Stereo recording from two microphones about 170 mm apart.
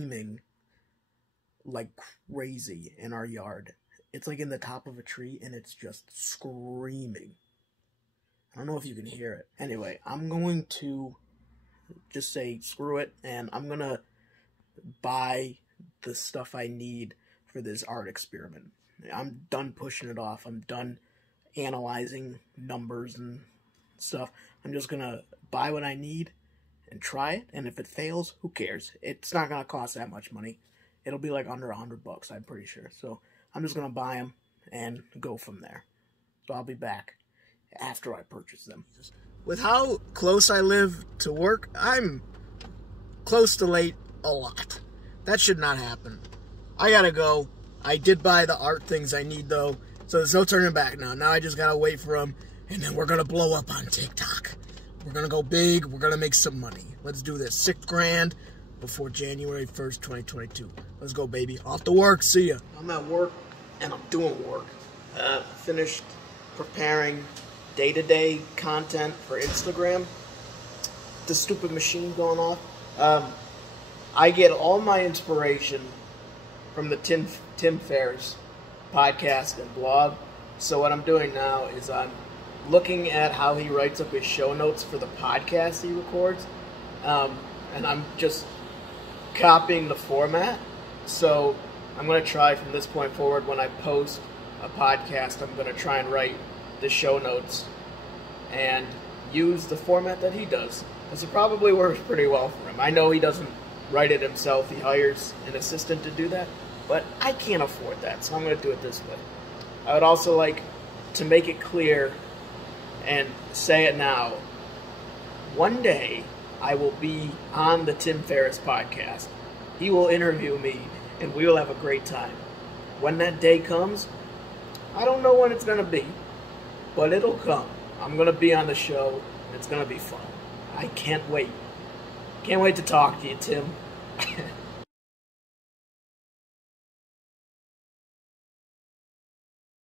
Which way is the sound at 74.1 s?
15° left (ahead or behind).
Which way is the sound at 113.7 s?
10° left (ahead or behind).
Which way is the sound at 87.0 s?
15° left (ahead or behind).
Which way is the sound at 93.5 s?
15° left (ahead or behind).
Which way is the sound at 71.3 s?
15° left (ahead or behind).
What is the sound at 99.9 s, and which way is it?
Speech, 15° left (ahead or behind).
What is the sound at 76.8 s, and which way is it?
Speech, 10° left (ahead or behind).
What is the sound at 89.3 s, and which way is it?
Speech, 15° left (ahead or behind).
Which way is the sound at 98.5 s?
15° left (ahead or behind).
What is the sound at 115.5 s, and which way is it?
Speech, 5° left (ahead or behind).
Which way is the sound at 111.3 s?
10° left (ahead or behind).